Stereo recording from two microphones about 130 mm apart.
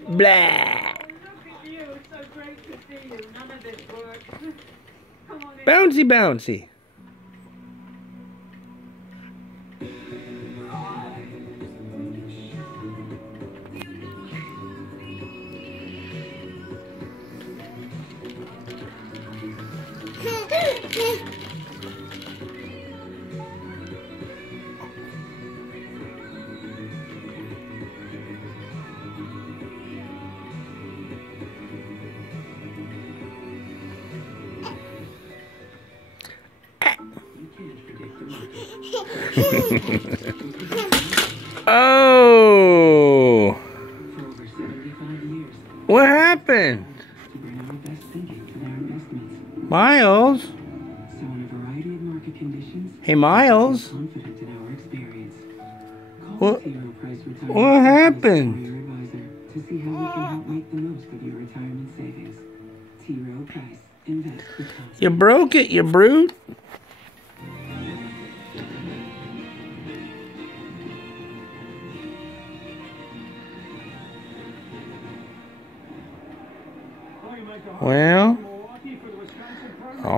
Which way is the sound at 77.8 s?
25° left (ahead or behind).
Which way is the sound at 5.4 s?
45° left (ahead or behind).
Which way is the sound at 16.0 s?
35° left (ahead or behind).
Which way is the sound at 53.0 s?
35° left (ahead or behind).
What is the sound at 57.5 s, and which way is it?
A woman's voice, 25° left (ahead or behind).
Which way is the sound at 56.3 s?
25° left (ahead or behind).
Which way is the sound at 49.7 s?
30° left (ahead or behind).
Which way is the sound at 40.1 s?
30° left (ahead or behind).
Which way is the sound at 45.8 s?
25° left (ahead or behind).